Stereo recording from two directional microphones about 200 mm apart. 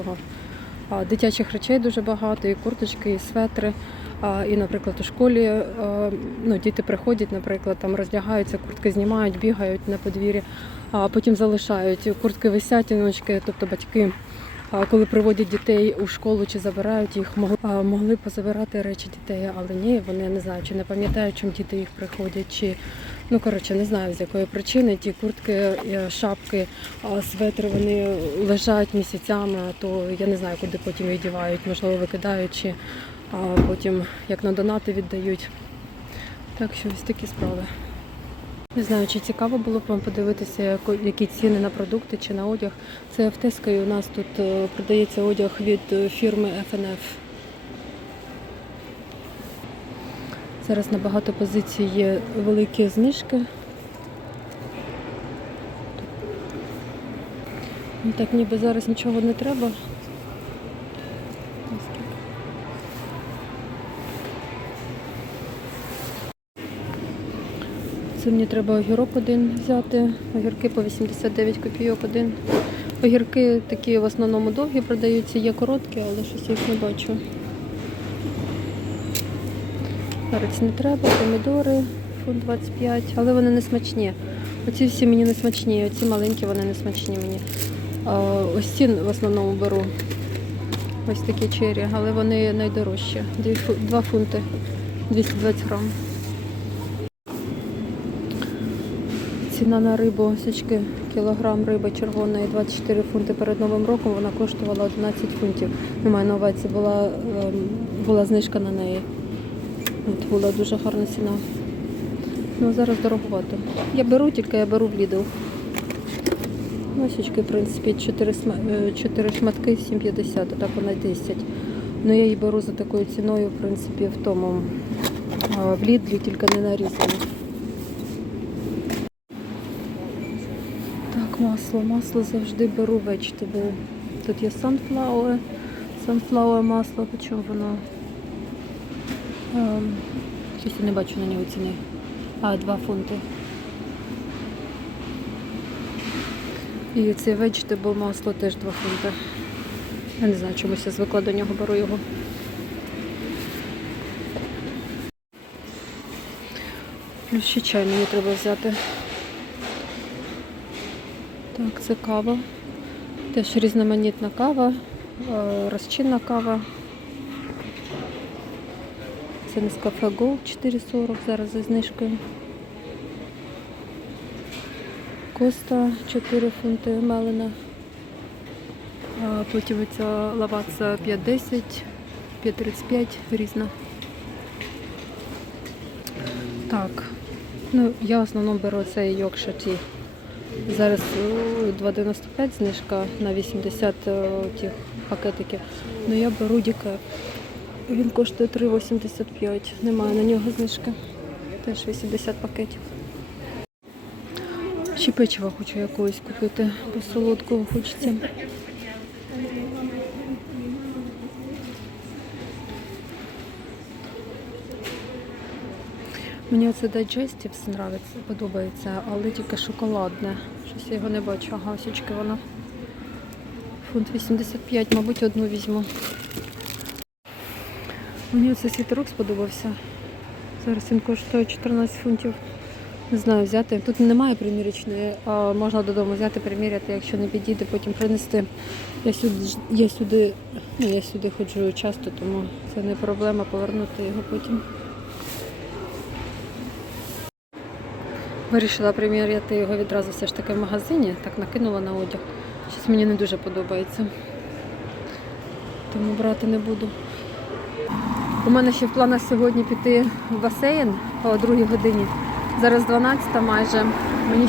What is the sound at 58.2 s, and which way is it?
Speech, 30° right (ahead or behind).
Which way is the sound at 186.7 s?
15° right (ahead or behind).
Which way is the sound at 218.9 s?
20° right (ahead or behind).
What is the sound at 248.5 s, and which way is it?
Speech, 20° right (ahead or behind).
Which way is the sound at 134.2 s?
20° right (ahead or behind).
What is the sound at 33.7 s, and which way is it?
Speech, 25° right (ahead or behind).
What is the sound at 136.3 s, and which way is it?
Speech, 15° right (ahead or behind).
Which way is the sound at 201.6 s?
20° right (ahead or behind).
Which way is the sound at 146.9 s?
20° right (ahead or behind).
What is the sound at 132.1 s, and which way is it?
Speech, 20° right (ahead or behind).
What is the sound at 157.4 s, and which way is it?
A woman's voice, 10° right (ahead or behind).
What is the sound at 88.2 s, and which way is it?
Music, 20° right (ahead or behind).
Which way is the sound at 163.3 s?
25° right (ahead or behind).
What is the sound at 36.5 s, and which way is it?
Speech, 20° right (ahead or behind).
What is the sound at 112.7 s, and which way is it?
Speech, 25° right (ahead or behind).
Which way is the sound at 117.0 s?
25° right (ahead or behind).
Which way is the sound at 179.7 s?
10° right (ahead or behind).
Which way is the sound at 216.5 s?
15° right (ahead or behind).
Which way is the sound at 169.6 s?
15° right (ahead or behind).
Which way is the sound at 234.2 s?
45° right (ahead or behind).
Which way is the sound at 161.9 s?
20° right (ahead or behind).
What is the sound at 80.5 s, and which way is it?
Speech, 20° right (ahead or behind).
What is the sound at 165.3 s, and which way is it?
Speech, 15° right (ahead or behind).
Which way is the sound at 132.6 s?
20° right (ahead or behind).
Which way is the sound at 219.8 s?
5° right (ahead or behind).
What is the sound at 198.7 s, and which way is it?
Speech, 5° left (ahead or behind).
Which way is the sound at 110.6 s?
25° right (ahead or behind).